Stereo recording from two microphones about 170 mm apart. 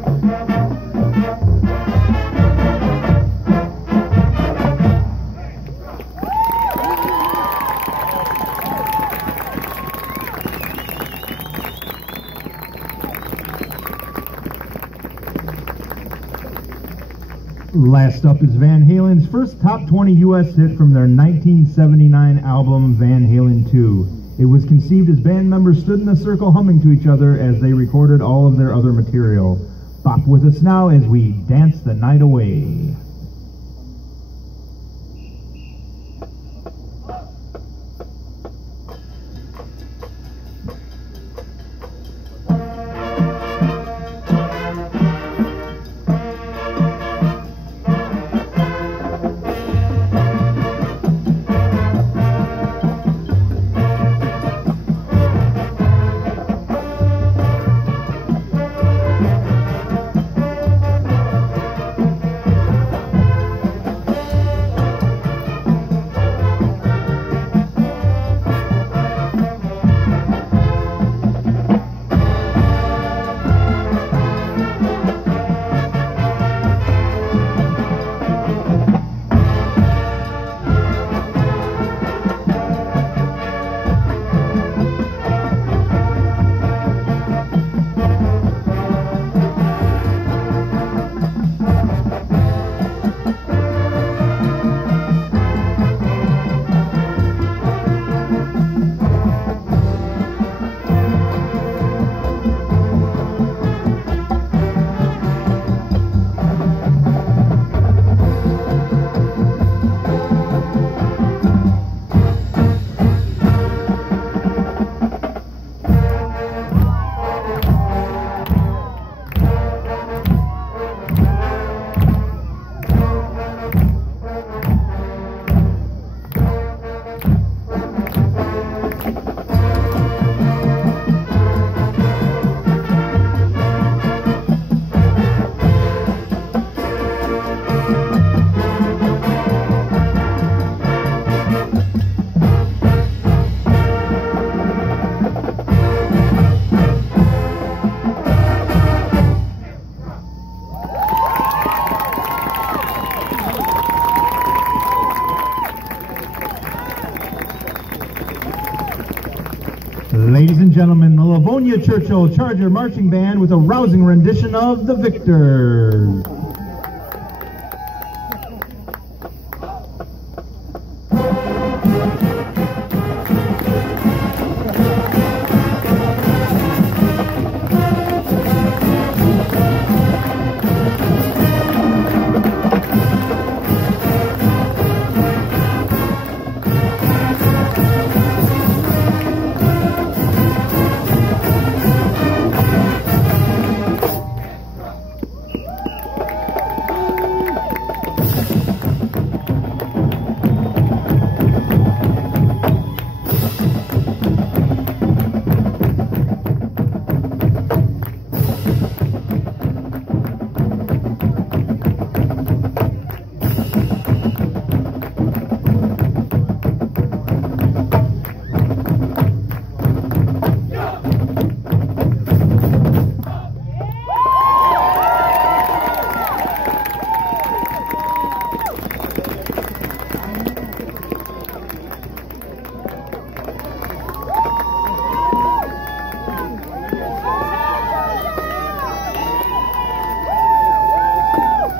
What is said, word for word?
Last up is Van Halen's first top twenty U S hit from their nineteen seventy-nine album Van Halen two. It was conceived as band members stood in a circle humming to each other as they recorded all of their other material. Bop with us now as we dance the night away. Ladies and gentlemen, the Livonia Churchill Charger Marching Band with a rousing rendition of The Victors.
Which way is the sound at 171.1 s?
10° left (ahead or behind).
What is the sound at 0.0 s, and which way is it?
Music, 5° left (ahead or behind).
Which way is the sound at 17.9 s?
15° left (ahead or behind).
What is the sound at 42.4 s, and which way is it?
Music, centre (ahead or behind).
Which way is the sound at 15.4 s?
30° right (ahead or behind).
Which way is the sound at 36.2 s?
Centre (ahead or behind).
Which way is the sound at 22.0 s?
20° left (ahead or behind).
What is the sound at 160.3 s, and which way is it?
A man's voice, 10° left (ahead or behind).